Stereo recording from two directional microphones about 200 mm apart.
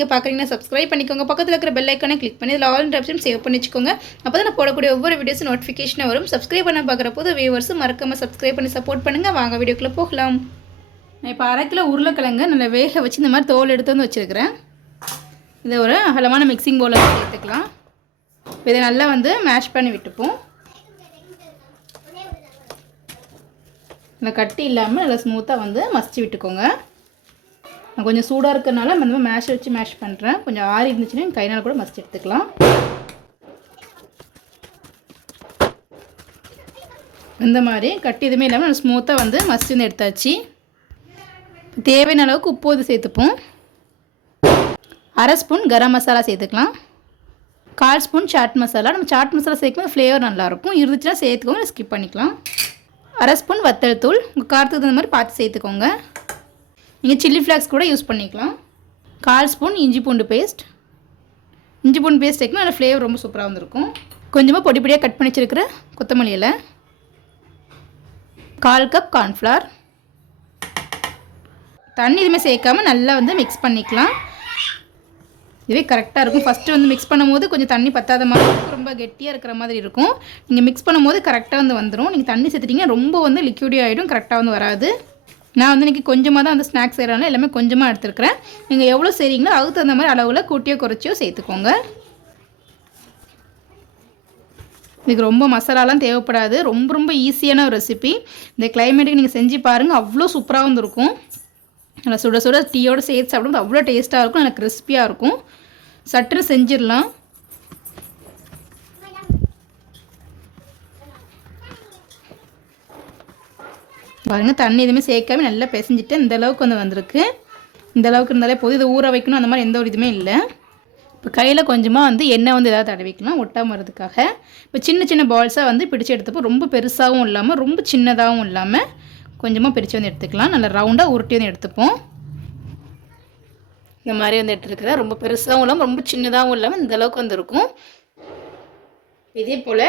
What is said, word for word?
பார்க்குறீங்கன்னா சப்ஸ்கிரைப் பண்ணிக்கோங்க. பக்கத்தில் இருக்கிற பெல் ஐக்கானை கிளிக் பண்ணி இதில் ஆல் ஆப்ஷன் சேவ் பண்ணி வச்சுக்கோங்க. அப்போ தான் நான் போடக்கூடிய ஒவ்வொரு வீடியோஸும் நோட்டிஃபிகேஷன் வரும். சப்ஸ்கிரைப் பண்ண பார்க்குற போது வியூவர்ஸும் மறக்காமல் சப்ஸ்கிரைப் பண்ணி சப்போர்ட் பண்ணுங்கள். வாங்க வீடியோக்குள்ளே போகலாம். நான் இப்போ அரை கிலோ உருளைக்கிழங்கு நல்லா வேக வச்சு இந்த மாதிரி தோல் எடுத்து வந்து வச்சுருக்கிறேன். இதை ஒரு அகலமான மிக்சிங் பவுலில் சேர்த்துக்கலாம். இதை நல்லா வந்து மேஷ் பண்ணி விட்டுப்போம். நல்லா கட்டி இல்லாமல் நல்லா ஸ்மூத்தாக வந்து மசிச்சு விட்டுக்கோங்க. நான் கொஞ்சம் சூடாக இருக்கிறதுனால நம்ம இந்த மேஷ் வச்சு மேஷ் பண்ணுறேன். கொஞ்சம் ஆறி இருந்துச்சுன்னா கைனால் கூட மசிச்சு எடுத்துக்கலாம். இந்த மாதிரி கட்டி எதுவுமே இல்லாமல் நல்லா ஸ்மூத்தாக வந்து மசிச்சு எடுத்தாச்சு. தேவையான அளவுக்கு உப்பு வந்து சேர்த்துப்போம். அரை ஸ்பூன் கரம் மசாலா சேர்த்துக்கலாம். கால் ஸ்பூன் சாட் மசாலா. நம்ம சாட் மசாலா சேர்க்கும்போது ஃப்ளேவர் நல்லாயிருக்கும். இருந்துச்சுன்னா சேர்த்துக்கோங்க, ஸ்கிப் பண்ணிக்கலாம். அரை ஸ்பூன் வத்தல் தூள் உங்கள் காரத்துக்கு தகுந்த மாதிரி பார்த்து சேர்த்துக்கோங்க. நீங்கள் சில்லி ஃப்ளாக்ஸ் கூட யூஸ் பண்ணிக்கலாம். கால் ஸ்பூன் இஞ்சி பூண்டு பேஸ்ட். இஞ்சி பூண்டு பேஸ்ட் சேர்க்கணும், அதில் ஃப்ளேவர் ரொம்ப சூப்பராக வந்துருக்கும். கொஞ்சமாக பொடி பொடியாக கட் பண்ணி வச்சுருக்கிற கொத்தமல்லி இலை. கால் கப் கார்ன்ஃப்ளவர். தண்ணி எதுவுமே சேர்க்காமல் நல்லா வந்து மிக்ஸ் பண்ணிக்கலாம். இதுவே கரெக்டாக இருக்கும். ஃபஸ்ட்டு வந்து மிக்ஸ் பண்ணும்போது கொஞ்சம் தண்ணி பத்தாத மாதிரி இருக்கும், ரொம்ப கெட்டியாக இருக்கிற மாதிரி இருக்கும். நீங்கள் மிக்ஸ் பண்ணும்போது கரெக்டாக வந்து வந்துடும். நீங்கள் தண்ணி சேர்த்துட்டிங்கன்னா ரொம்ப வந்து லிக்யூடியாக ஆகிடும், கரெக்டாக வந்து வராது. நான் வந்து இன்றைக்கி கொஞ்சமாக தான் வந்து ஸ்நாக்ஸ் செய்கிறனால எல்லாமே கொஞ்சமாக எடுத்துருக்கிறேன். நீங்கள் எவ்வளோ செய்கிறீங்களோ அதுக்கு தகுந்த மாதிரி அளவில் கூட்டியோ குறைச்சியோ சேர்த்துக்கோங்க. இதுக்கு ரொம்ப மசாலாலாம் தேவைப்படாது. ரொம்ப ரொம்ப ஈஸியான ஒரு ரெசிபி. இந்த கிளைமேட்டுக்கு நீங்கள் செஞ்சு பாருங்கள், அவ்வளோ சூப்பராக வந்து இருக்கும். நல்லா சுட சுட டீயோடு சேர்த்து சாப்பிடும்போது அவ்வளோ டேஸ்ட்டாக இருக்கும், நல்லா கிறிஸ்பியாக இருக்கும். சட்டுன்னு செஞ்சிடலாம். பாருங்கள், தண்ணி எதுவுமே சேர்க்காம நல்லா பிசைஞ்சிட்டு இந்த அளவுக்கு வந்து வந்திருக்கு. இந்த அளவுக்கு இருந்தாலே போதும். இதை ஊற வைக்கணும் அந்த மாதிரி எந்த ஒரு இதுவுமே இல்லை. இப்போ கையில் கொஞ்சமாக வந்து எண்ணெய் வந்து எதாவது தடவிக்கலாம் ஒட்டாமல் வரதுக்காக. இப்போ சின்ன சின்ன பால்ஸாக வந்து பிடிச்சி எடுத்தப்போ ரொம்ப பெருசாகவும் இல்லாமல் ரொம்ப சின்னதாகவும் இல்லாமல் கொஞ்சமாக பிரித்து வந்து எடுத்துக்கலாம். நல்லா ரவுண்டாக உருட்டி வந்து எடுத்துப்போம். இந்த மாதிரி வந்து எடுத்துருக்கிறேன். ரொம்ப பெருசாகவும் இல்லாமல் ரொம்ப சின்னதாகவும் இல்லாமல் இந்த அளவுக்கு வந்து இருக்கும். இதே போல்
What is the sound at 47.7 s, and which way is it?
Speech, 40° right (ahead or behind).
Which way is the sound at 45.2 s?
35° right (ahead or behind).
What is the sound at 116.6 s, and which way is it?
A woman's voice, 50° right (ahead or behind).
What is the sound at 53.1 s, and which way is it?
Speech, 35° right (ahead or behind).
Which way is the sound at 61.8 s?
45° right (ahead or behind).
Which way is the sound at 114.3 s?
50° right (ahead or behind).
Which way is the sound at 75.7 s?
50° right (ahead or behind).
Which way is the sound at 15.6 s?
50° right (ahead or behind).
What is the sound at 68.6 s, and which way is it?
Speech, 35° right (ahead or behind).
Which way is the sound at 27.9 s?
40° right (ahead or behind).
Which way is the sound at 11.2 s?
20° right (ahead or behind).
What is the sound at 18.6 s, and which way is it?
Speech, 50° right (ahead or behind).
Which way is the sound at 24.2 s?
40° right (ahead or behind).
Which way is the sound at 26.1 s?
45° right (ahead or behind).